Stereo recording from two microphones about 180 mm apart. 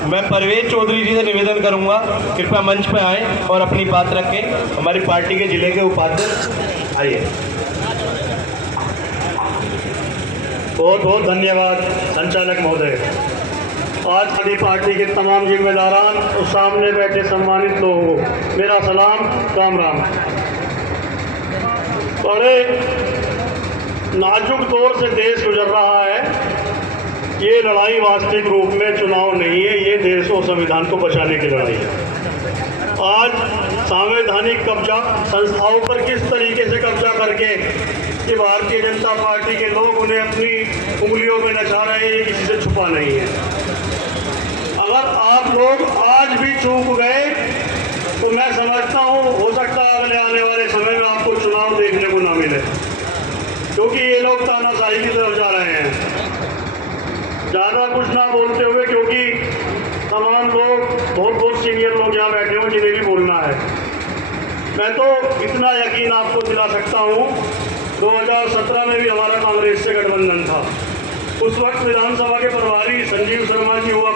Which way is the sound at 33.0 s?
45° right (ahead or behind).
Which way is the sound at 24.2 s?
55° right (ahead or behind).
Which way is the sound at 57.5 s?
55° right (ahead or behind).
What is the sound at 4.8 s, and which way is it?
A man's voice, 40° right (ahead or behind).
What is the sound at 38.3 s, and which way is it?
A man's voice, 65° right (ahead or behind).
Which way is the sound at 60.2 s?
55° right (ahead or behind).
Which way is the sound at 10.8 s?
55° right (ahead or behind).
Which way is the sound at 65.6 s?
60° right (ahead or behind).